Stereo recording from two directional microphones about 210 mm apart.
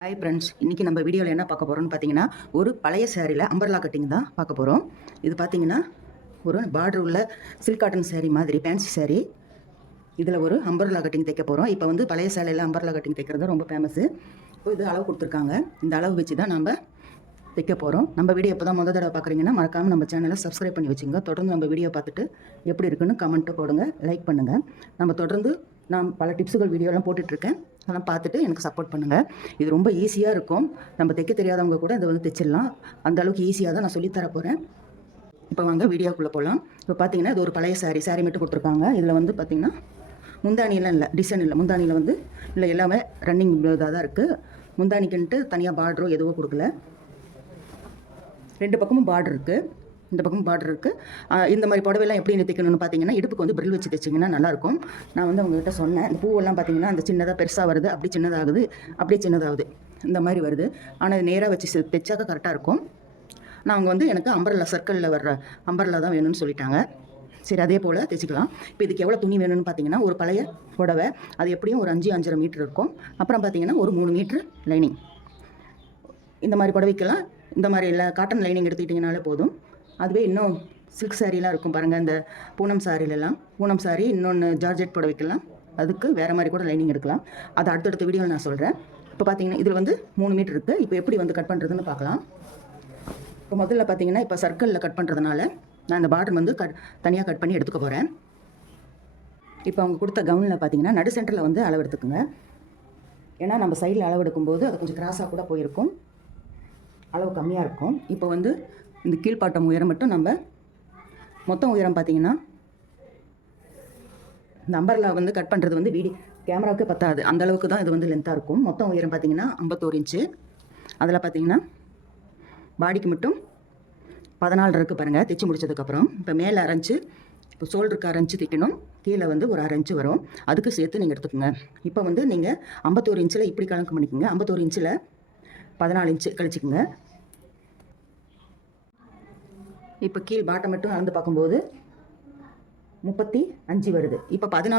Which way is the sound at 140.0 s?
55° right (ahead or behind).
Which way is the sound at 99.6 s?
45° right (ahead or behind).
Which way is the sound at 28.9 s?
50° right (ahead or behind).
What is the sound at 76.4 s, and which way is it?
Speech, 45° right (ahead or behind).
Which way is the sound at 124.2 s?
50° right (ahead or behind).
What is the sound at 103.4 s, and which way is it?
A woman's voice, 35° right (ahead or behind).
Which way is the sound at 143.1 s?
45° right (ahead or behind).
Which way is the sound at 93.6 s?
45° right (ahead or behind).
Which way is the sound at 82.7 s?
50° right (ahead or behind).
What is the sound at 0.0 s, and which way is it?
Speech, 50° right (ahead or behind).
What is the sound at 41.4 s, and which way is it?
Speech, 45° right (ahead or behind).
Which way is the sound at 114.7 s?
50° right (ahead or behind).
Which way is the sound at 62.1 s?
50° right (ahead or behind).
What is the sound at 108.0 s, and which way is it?
A woman's voice, 50° right (ahead or behind).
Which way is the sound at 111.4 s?
45° right (ahead or behind).